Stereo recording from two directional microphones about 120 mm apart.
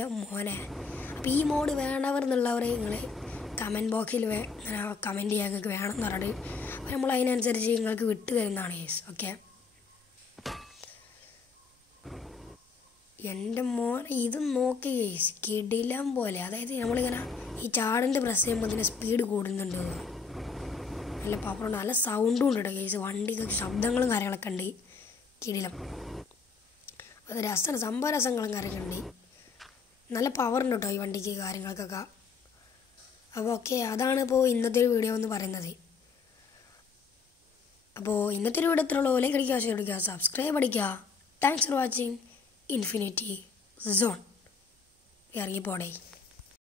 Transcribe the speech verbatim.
മോനെ. അപ്പോൾ ഈ മോഡ് വേണ്ടവർ എന്നുള്ളവർ നിങ്ങൾ കമൻറ്റ് ബോക്സിൽ വേ കമൻറ്റ് ചെയ്യാൻ നിങ്ങൾക്ക് വേണമെന്ന് പറഞ്ഞിട്ട് അപ്പോൾ നമ്മൾ അതിനനുസരിച്ച് നിങ്ങൾക്ക് വിട്ടു തരുന്നതാണ് ഗൈസ്. ഓക്കെ, എൻ്റെ മോനെ ഇത് നോക്കി ഗൈസ്, കിടിലം പോലെ. അതായത് നമ്മളിങ്ങനെ ഈ ചാടലിൽ പ്രസ് ചെയ്യുമ്പോൾ അതിൻ്റെ സ്പീഡ് കൂടുന്നുണ്ട്, നല്ല പവറുണ്ട്, നല്ല സൗണ്ടും ഉണ്ട് കേട്ടോ ഗൈസ്. വണ്ടിക്ക് ശബ്ദങ്ങളും കാര്യങ്ങളൊക്കെ ഉണ്ട്, കിടിലം. അത് രസമാണ്, സംഭവ രസങ്ങളും കാര്യങ്ങളൊക്കെ ഉണ്ട്, നല്ല പവറുണ്ട് കേട്ടോ ഈ വണ്ടിക്ക് കാര്യങ്ങൾക്കൊക്കെ. അപ്പോൾ ഓക്കെ, അതാണ് ഇപ്പോൾ ഇന്നത്തെ ഒരു വീഡിയോ എന്ന് പറയുന്നത്. അപ്പോൾ ഇന്നത്തെ ഒരു വീഡിയോ എത്രയുള്ളൂ, ലൈക്ക് അടിക്കുക, ഷെയർ അടിക്കുക, സബ്സ്ക്രൈബ് അടിക്കുക. Thanks for watching infinity zone. ഇറങ്ങിപ്പോടേ.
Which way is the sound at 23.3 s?
15° left (ahead or behind).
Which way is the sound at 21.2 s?
15° left (ahead or behind).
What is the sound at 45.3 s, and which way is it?
A woman's voice, 20° left (ahead or behind).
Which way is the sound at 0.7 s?
Centre (ahead or behind).